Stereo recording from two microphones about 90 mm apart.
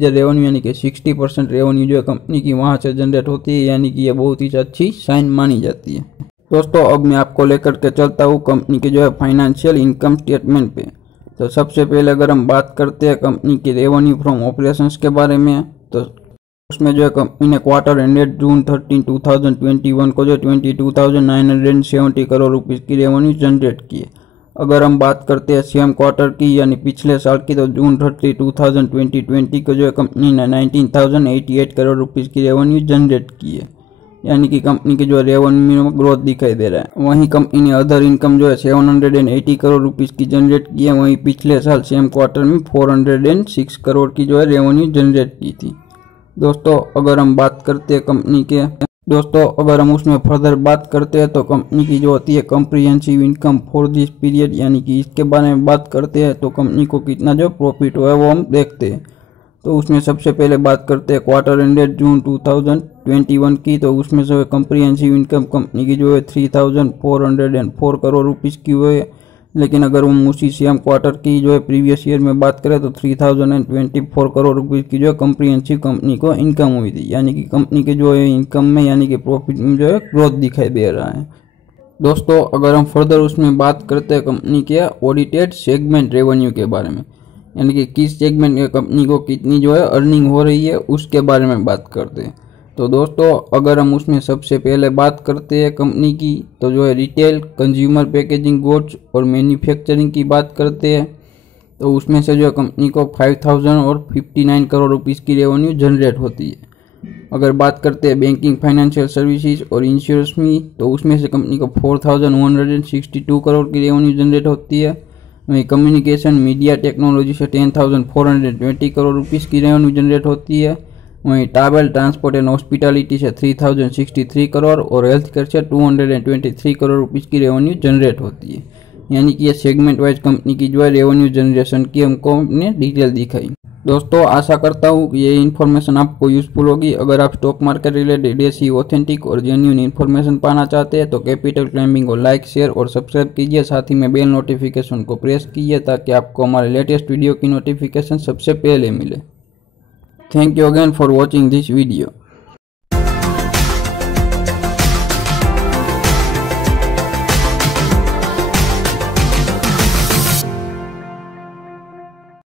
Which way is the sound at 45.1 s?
35° left (ahead or behind).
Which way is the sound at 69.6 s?
35° left (ahead or behind).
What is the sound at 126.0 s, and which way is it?
Speech, 35° left (ahead or behind).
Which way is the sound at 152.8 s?
Centre (ahead or behind).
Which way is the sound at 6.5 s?
45° left (ahead or behind).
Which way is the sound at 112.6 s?
35° left (ahead or behind).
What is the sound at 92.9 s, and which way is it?
Speech, 40° left (ahead or behind).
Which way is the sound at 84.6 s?
35° left (ahead or behind).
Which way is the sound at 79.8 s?
35° left (ahead or behind).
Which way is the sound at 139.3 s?
40° left (ahead or behind).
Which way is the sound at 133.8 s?
55° left (ahead or behind).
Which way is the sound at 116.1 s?
30° left (ahead or behind).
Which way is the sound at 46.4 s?
35° left (ahead or behind).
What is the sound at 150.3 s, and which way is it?
Speech, 55° left (ahead or behind).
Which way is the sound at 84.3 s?
20° left (ahead or behind).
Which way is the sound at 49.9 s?
35° left (ahead or behind).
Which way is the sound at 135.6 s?
40° left (ahead or behind).